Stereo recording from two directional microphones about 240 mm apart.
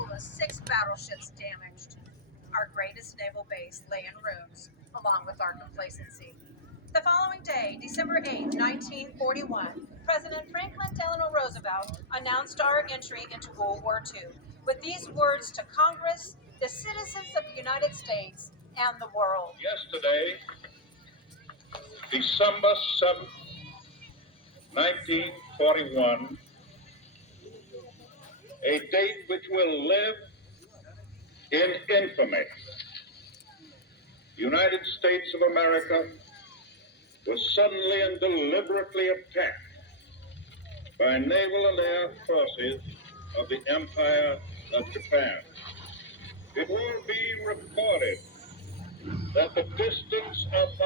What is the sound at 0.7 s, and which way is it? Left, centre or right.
A woman's voice, left.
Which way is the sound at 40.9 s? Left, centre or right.
Left.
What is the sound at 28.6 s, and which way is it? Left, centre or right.
A man's voice, left.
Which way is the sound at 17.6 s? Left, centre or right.
Left.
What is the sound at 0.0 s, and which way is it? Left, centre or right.
Vehicle, left.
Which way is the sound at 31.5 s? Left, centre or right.
Left.